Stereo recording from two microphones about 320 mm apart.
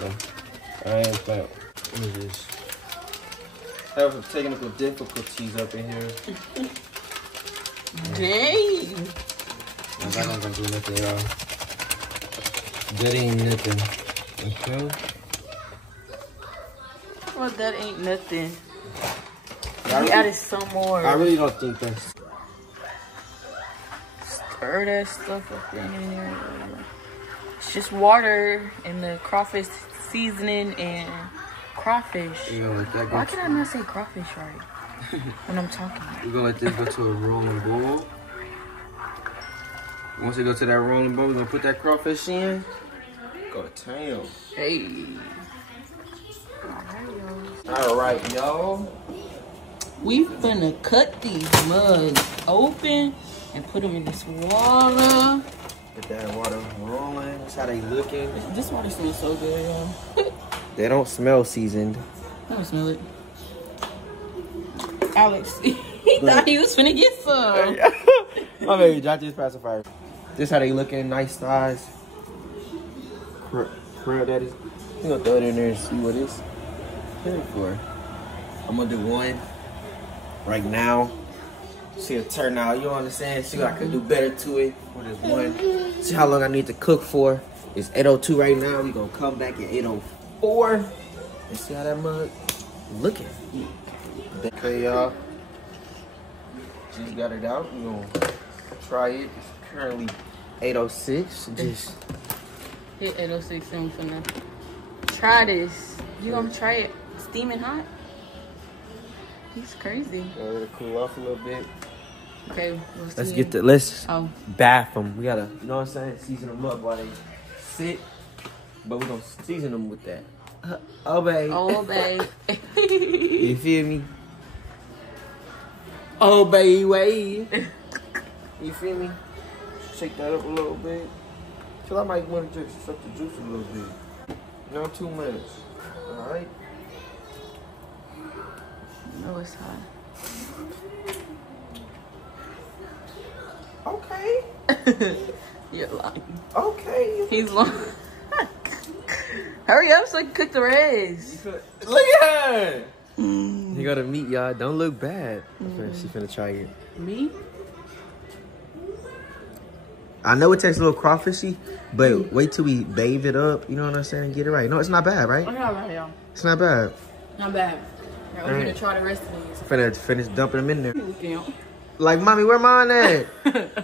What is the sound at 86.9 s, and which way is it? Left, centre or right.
Speech, centre.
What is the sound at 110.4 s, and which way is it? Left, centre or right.
A man's voice, centre.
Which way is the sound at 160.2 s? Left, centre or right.
Centre.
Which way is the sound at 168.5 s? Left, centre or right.
Centre.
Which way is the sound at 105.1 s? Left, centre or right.
Centre.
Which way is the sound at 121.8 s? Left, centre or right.
Centre.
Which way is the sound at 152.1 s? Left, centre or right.
Centre.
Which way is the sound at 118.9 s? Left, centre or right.
Centre.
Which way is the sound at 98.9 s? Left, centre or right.
Centre.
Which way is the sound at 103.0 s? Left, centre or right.
Centre.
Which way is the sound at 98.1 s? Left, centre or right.
Centre.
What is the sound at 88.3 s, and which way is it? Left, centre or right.
Speech, centre.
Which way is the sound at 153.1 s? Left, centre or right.
Centre.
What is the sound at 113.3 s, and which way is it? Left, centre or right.
A man's voice, centre.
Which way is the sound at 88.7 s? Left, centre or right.
Centre.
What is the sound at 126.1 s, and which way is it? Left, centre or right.
A man's voice, left.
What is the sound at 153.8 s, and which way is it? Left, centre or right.
A man's voice, centre.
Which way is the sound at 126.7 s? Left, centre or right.
Centre.